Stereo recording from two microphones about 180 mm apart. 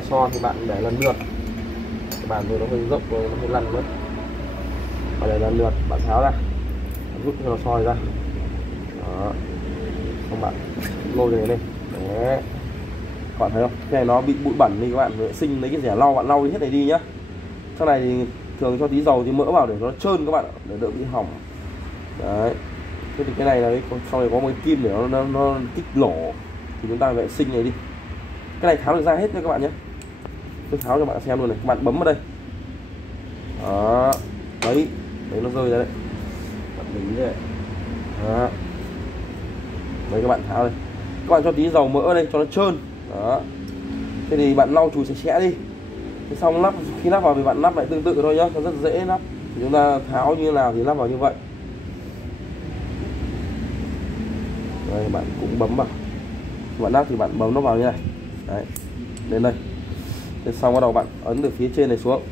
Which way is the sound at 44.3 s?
15° left (ahead or behind).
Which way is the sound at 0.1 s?
10° right (ahead or behind).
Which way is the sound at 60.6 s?
10° left (ahead or behind).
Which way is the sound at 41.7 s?
10° left (ahead or behind).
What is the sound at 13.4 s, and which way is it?
A man's voice, 5° left (ahead or behind).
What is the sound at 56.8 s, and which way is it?
A man's voice, 15° left (ahead or behind).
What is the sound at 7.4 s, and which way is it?
Speech, 5° right (ahead or behind).